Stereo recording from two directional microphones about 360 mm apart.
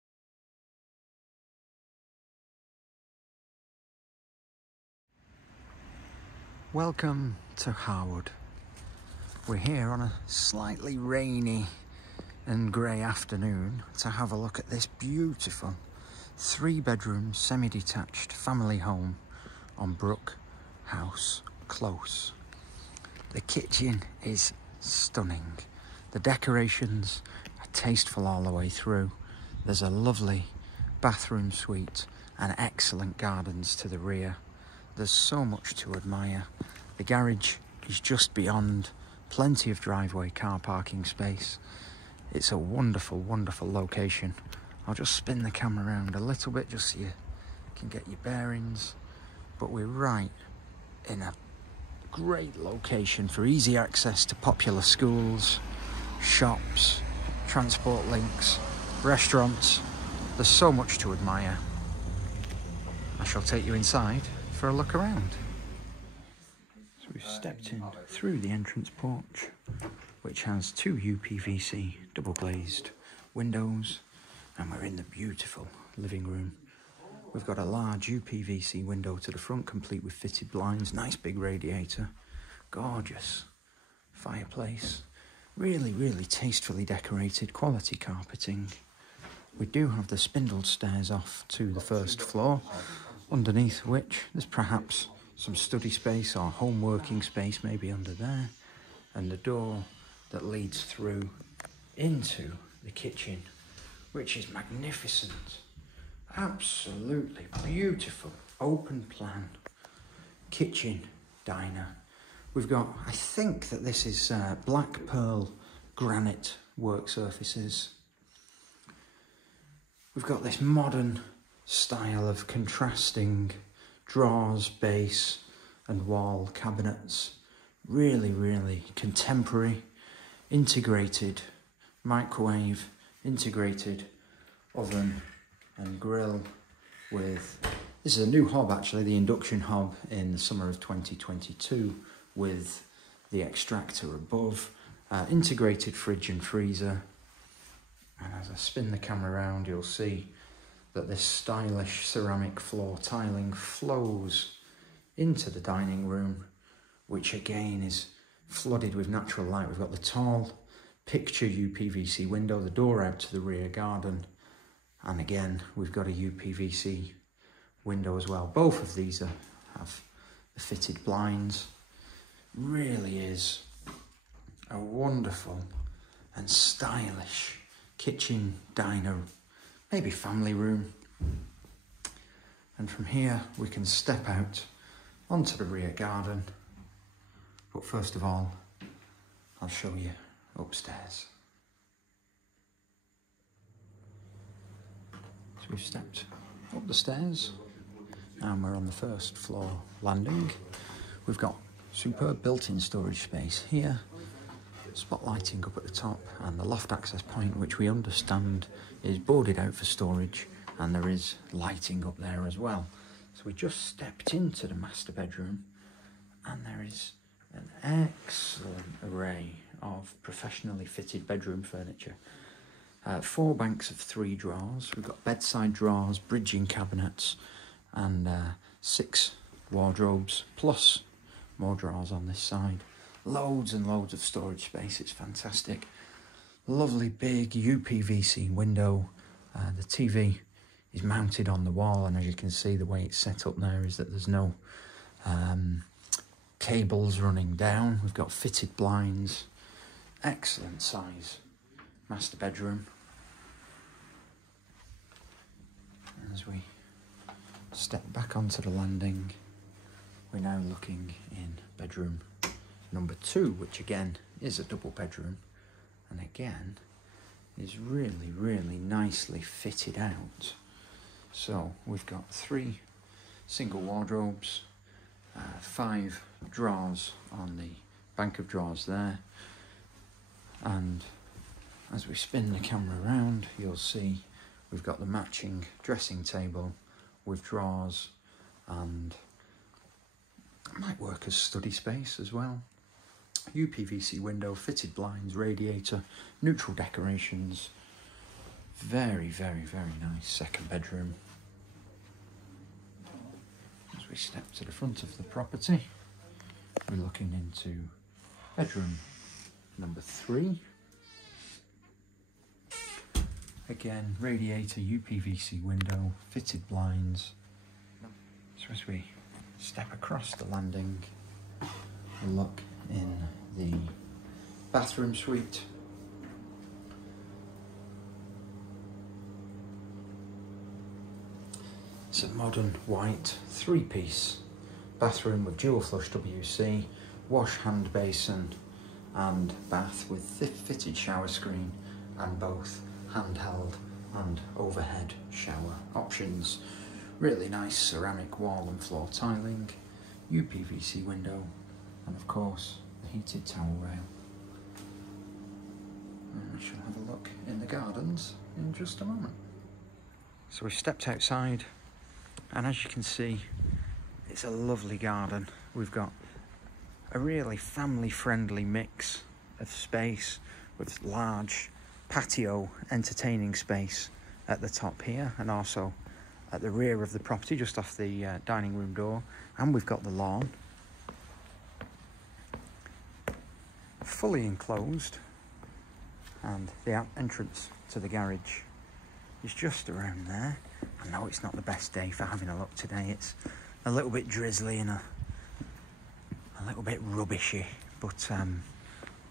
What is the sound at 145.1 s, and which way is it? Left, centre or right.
Speech, centre.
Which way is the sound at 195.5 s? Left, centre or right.
Centre.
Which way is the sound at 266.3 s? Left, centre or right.
Centre.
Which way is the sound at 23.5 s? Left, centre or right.
Centre.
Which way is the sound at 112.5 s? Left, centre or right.
Centre.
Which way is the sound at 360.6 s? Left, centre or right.
Centre.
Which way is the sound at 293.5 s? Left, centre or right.
Centre.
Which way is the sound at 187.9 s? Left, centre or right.
Centre.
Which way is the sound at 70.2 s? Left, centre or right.
Centre.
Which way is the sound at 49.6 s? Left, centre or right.
Centre.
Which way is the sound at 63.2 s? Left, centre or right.
Centre.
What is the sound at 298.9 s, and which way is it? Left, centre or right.
Speech, centre.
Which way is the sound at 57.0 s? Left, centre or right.
Right.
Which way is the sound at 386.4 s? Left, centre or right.
Centre.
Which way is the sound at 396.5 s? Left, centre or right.
Centre.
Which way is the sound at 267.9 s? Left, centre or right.
Centre.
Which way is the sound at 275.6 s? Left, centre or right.
Centre.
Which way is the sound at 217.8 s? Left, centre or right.
Centre.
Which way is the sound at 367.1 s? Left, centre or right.
Centre.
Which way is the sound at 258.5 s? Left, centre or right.
Centre.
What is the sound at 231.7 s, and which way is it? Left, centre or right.
Speech, centre.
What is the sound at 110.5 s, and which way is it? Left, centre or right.
Speech, centre.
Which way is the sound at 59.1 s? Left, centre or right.
Centre.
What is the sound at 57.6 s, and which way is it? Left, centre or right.
Speech, centre.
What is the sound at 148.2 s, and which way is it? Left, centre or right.
Speech, centre.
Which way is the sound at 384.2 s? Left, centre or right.
Centre.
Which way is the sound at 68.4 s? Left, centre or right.
Centre.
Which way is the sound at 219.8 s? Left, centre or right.
Centre.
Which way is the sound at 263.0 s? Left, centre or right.
Centre.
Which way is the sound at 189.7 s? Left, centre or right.
Centre.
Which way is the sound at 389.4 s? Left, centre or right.
Centre.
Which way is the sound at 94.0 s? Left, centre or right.
Centre.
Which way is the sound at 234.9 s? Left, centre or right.
Centre.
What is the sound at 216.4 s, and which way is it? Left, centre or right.
Speech, centre.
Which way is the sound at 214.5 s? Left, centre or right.
Centre.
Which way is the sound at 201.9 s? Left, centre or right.
Centre.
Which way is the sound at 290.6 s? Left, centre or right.
Centre.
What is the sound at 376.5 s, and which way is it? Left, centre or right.
Speech, centre.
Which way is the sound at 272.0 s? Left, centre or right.
Centre.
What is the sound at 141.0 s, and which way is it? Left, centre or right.
Speech, centre.